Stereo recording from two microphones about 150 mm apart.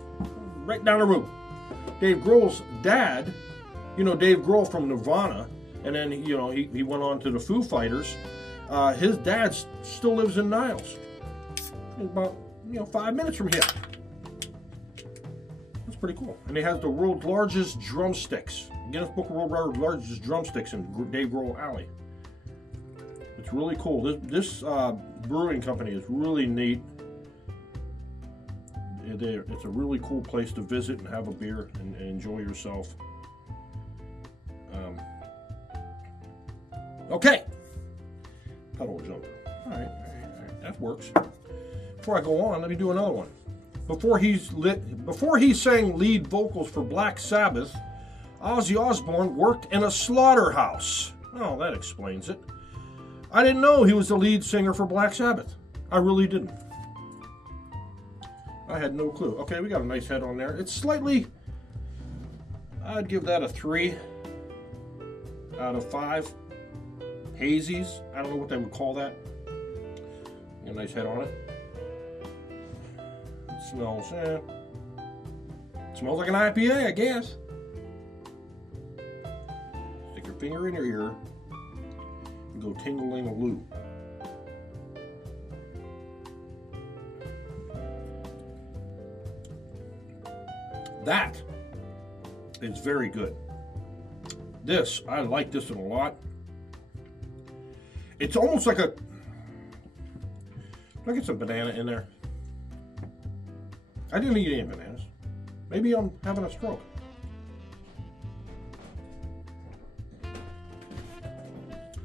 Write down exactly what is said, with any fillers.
right down the road. Dave Grohl's dad, you know, Dave Grohl from Nirvana, and then, you know, he, he went on to the Foo Fighters. Uh, his dad still lives in Niles. About, you know, five minutes from here. That's pretty cool. And he has the world's largest drumsticks. Guinness Book of World Records, largest drumsticks in Dave Grohl Alley. It's really cool. This, this uh, brewing company is really neat. They're, it's a really cool place to visit and have a beer and, and enjoy yourself. Um, okay. Puddle jumper. All right, all right, all right, that works. Before I go on, let me do another one. Before he's lit, before he sang lead vocals for Black Sabbath, Ozzy Osbourne worked in a slaughterhouse. Oh, that explains it. I didn't know he was the lead singer for Black Sabbath. I really didn't. I had no clue. Okay, we got a nice head on there. It's slightly, I'd give that a three out of five. Hazies, I don't know what they would call that. Got a nice head on it. It smells, eh. It smells like an I P A, I guess. Stick your finger in your ear and go ting-a-ling-a-loo. That is very good. This, I like this one a lot. It's almost like a, I get some banana in there. I didn't eat any bananas. Maybe I'm having a stroke.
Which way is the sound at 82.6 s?
5° left (ahead or behind).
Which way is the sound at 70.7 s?
Centre (ahead or behind).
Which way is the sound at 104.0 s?
Centre (ahead or behind).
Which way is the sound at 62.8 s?
5° left (ahead or behind).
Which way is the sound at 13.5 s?
20° left (ahead or behind).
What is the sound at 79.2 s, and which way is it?
Music, centre (ahead or behind).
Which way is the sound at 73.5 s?
Centre (ahead or behind).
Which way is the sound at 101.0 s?
Centre (ahead or behind).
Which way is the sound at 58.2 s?
Centre (ahead or behind).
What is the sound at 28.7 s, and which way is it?
Speech, centre (ahead or behind).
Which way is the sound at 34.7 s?
Centre (ahead or behind).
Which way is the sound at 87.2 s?
Centre (ahead or behind).